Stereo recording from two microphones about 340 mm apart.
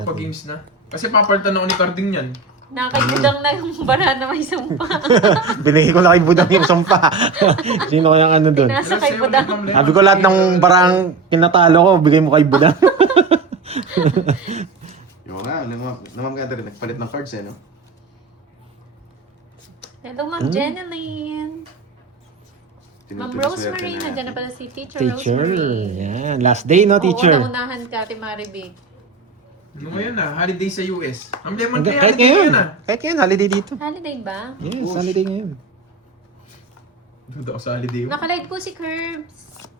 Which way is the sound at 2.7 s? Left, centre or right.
Centre.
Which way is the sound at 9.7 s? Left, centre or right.
Centre.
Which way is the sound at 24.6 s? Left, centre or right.
Right.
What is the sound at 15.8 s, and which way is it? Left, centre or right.
Speech, left.